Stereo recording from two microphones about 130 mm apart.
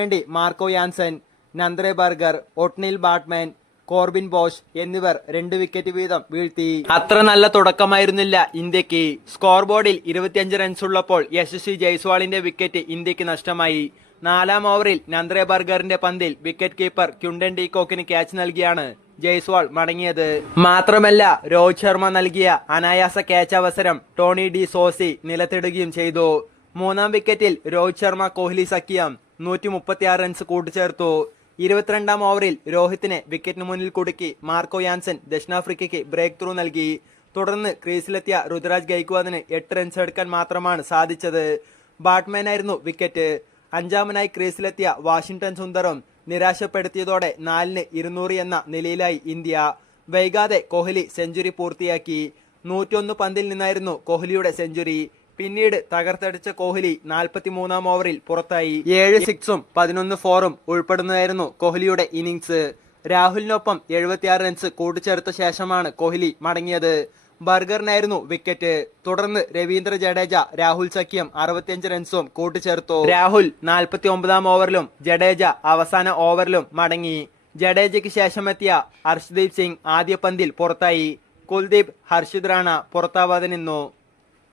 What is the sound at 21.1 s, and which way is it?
Speech, 15° left (ahead or behind).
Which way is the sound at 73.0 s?
20° left (ahead or behind).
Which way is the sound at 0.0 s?
40° left (ahead or behind).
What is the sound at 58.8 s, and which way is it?
Speech, 15° left (ahead or behind).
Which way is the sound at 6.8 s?
5° left (ahead or behind).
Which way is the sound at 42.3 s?
25° left (ahead or behind).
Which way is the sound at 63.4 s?
10° left (ahead or behind).